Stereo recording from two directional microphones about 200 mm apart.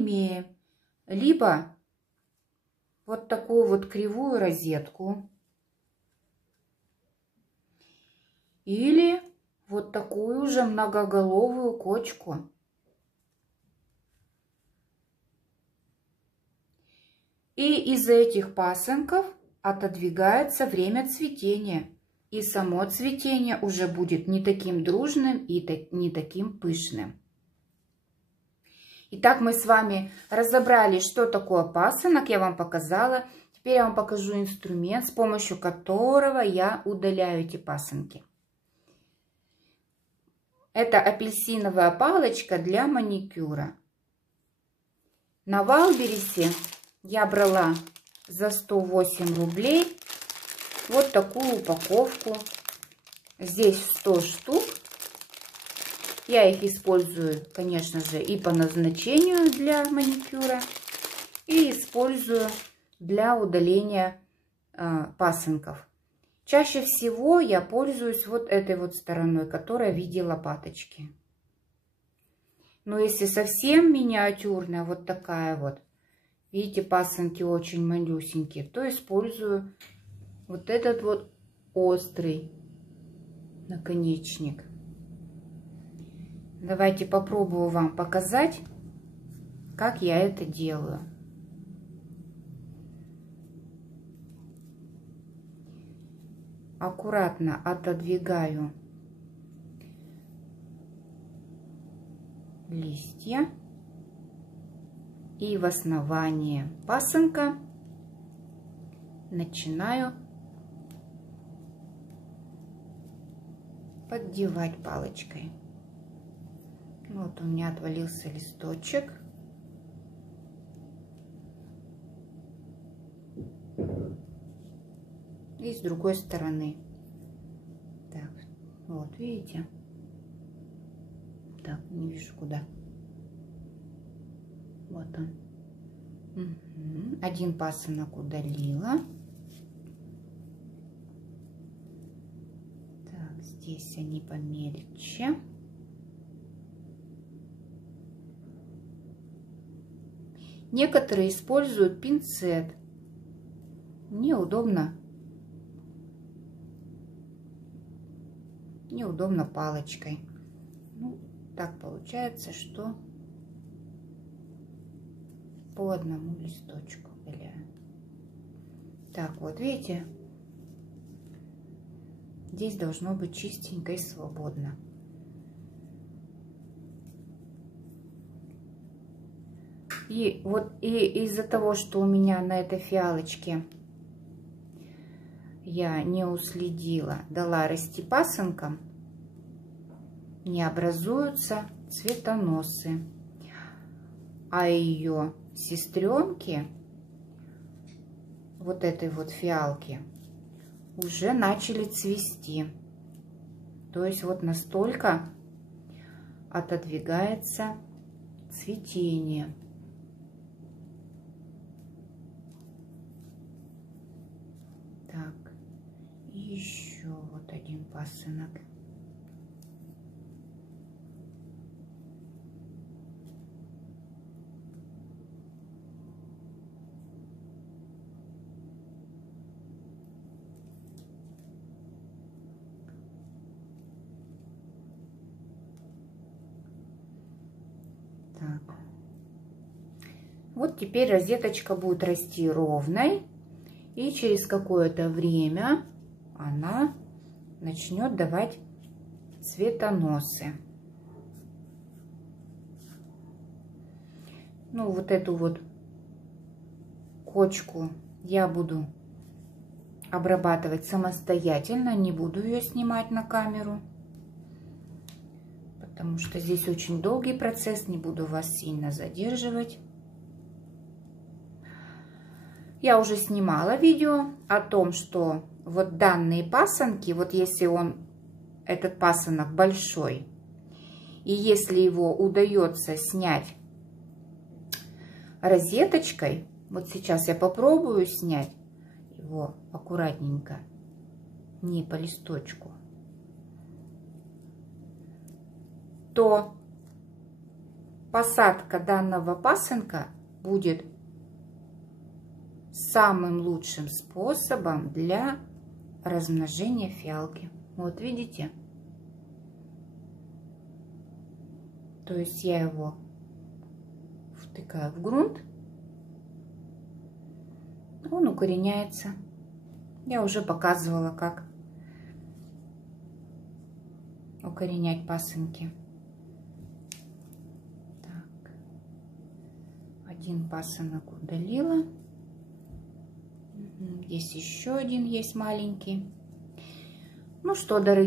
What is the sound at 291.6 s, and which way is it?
A woman's voice, 10° right (ahead or behind).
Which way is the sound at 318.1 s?
15° right (ahead or behind).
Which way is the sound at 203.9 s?
10° right (ahead or behind).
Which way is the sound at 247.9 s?
15° right (ahead or behind).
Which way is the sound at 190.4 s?
10° right (ahead or behind).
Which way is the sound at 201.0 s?
10° right (ahead or behind).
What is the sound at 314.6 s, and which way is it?
A woman's voice, 20° right (ahead or behind).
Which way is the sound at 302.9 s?
15° right (ahead or behind).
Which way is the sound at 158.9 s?
20° right (ahead or behind).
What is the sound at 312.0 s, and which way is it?
A woman's voice, 15° right (ahead or behind).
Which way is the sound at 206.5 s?
10° right (ahead or behind).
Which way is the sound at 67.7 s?
15° right (ahead or behind).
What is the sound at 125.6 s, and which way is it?
A woman's voice, 15° right (ahead or behind).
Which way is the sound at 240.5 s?
10° right (ahead or behind).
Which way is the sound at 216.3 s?
15° right (ahead or behind).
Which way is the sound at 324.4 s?
15° right (ahead or behind).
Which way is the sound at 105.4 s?
10° right (ahead or behind).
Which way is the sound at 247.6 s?
15° right (ahead or behind).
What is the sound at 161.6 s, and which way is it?
A woman's voice, 15° right (ahead or behind).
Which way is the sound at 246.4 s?
15° right (ahead or behind).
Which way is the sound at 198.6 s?
15° right (ahead or behind).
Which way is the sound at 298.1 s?
15° right (ahead or behind).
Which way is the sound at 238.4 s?
15° right (ahead or behind).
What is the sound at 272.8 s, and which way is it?
A woman's voice, 15° right (ahead or behind).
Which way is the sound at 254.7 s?
15° right (ahead or behind).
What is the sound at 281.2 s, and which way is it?
A woman's voice, 15° right (ahead or behind).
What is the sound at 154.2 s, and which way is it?
A woman's voice, 20° right (ahead or behind).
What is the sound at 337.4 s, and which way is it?
A woman's voice, 10° right (ahead or behind).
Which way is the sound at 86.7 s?
10° right (ahead or behind).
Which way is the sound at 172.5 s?
15° right (ahead or behind).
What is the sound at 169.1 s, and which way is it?
A woman's voice, 15° right (ahead or behind).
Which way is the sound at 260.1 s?
15° right (ahead or behind).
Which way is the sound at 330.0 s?
15° right (ahead or behind).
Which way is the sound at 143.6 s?
15° right (ahead or behind).